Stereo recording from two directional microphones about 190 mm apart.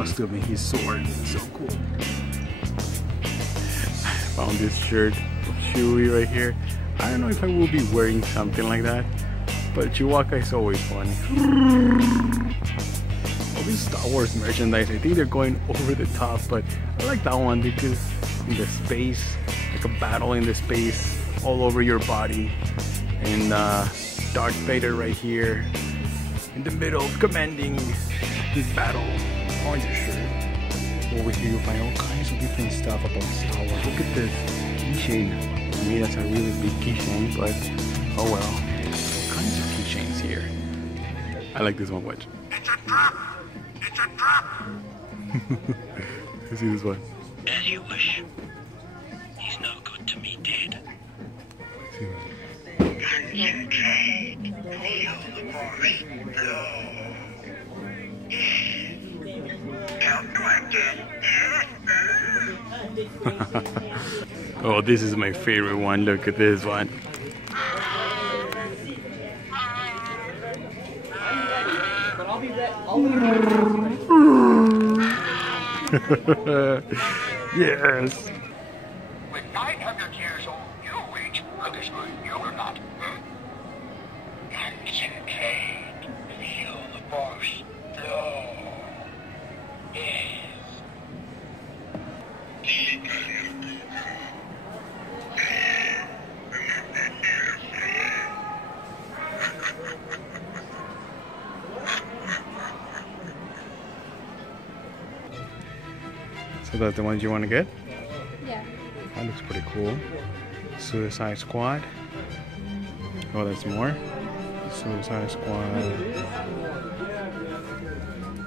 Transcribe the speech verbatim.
Still make his sword. So cool. Found this shirt of Chewie right here. I don't know if I will be wearing something like that, but Chewbacca is always fun. All this Star Wars merchandise, I think they're going over the top, but I like that one because in the space, like a battle in the space, all over your body, and uh, Darth Vader right here in the middle, commanding this battle. Orange shirt. Over here you find all kinds of different stuff about Star Wars. Look at this keychain. I mean, that's a really big keychain, but oh well. All kinds of keychains here. I like this one. Watch. It's a trap. It's a trap. You see this one? As you wish. He's no good to me, dead. Concentrate. Feel the great flow. Oh, this is my favorite one. Look at this one. Yes. When nine hundred years old you reach, look as good you or not. Concentrate. Feel the force flow. So that's the ones you want to get? Yeah. That looks pretty cool. Suicide Squad. Oh, that's more. Suicide Squad.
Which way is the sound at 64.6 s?
5° left (ahead or behind).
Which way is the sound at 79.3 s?
10° left (ahead or behind).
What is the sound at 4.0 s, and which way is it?
Speech, 5° left (ahead or behind).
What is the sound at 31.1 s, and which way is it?
Speech, centre (ahead or behind).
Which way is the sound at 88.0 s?
10° left (ahead or behind).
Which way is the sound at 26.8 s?
5° left (ahead or behind).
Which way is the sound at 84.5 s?
5° left (ahead or behind).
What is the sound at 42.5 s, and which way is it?
Music, 15° left (ahead or behind).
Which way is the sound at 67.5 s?
Centre (ahead or behind).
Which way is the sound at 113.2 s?
Centre (ahead or behind).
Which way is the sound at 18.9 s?
5° left (ahead or behind).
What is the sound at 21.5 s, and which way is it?
Speech, 15° left (ahead or behind).